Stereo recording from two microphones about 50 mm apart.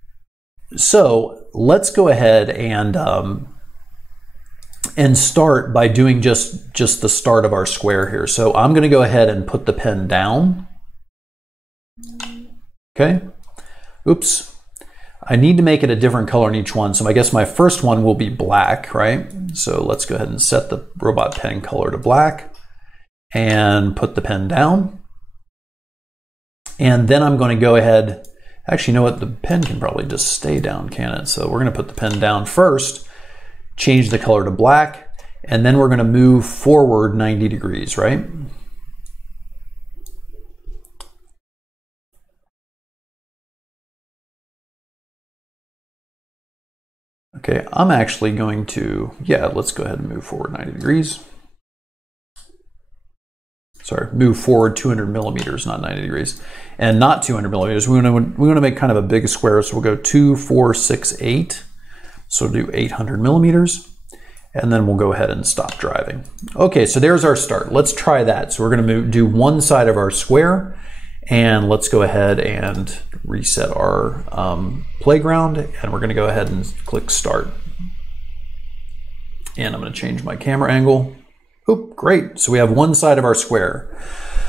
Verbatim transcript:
So let's go ahead and um, and start by doing just, just the start of our square here. So I'm going to go ahead and put the pen down. Okay. Oops. I need to make it a different color in each one. So I guess my first one will be black, right? So let's go ahead and set the robot pen color to black and put the pen down. And then I'm going to go ahead, actually, you know what? The pen can probably just stay down, can it? So we're going to put the pen down first, change the color to black, and then we're going to move forward ninety degrees, right? Okay, I'm actually going to, yeah, let's go ahead and move forward ninety degrees. Sorry, move forward two hundred millimeters, not ninety degrees. And not two hundred millimeters, we want to, we want to make kind of a big square, so we'll go two, four, six, eight. So we'll do eight hundred millimeters, and then we'll go ahead and stop driving. Okay, so there's our start. Let's try that. So we're going to move, do one side of our square, and let's go ahead and reset our um, playground, and we're going to go ahead and click start. And I'm going to change my camera angle. Oh, great. So we have one side of our square.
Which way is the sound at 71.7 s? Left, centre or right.
Centre.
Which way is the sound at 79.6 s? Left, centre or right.
Centre.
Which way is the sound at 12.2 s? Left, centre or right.
Centre.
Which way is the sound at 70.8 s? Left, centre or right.
Centre.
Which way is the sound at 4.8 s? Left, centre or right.
Centre.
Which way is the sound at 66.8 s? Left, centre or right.
Centre.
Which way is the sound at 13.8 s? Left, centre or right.
Centre.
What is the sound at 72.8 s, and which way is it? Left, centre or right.
Speech, centre.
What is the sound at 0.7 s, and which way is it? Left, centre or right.
Speech, centre.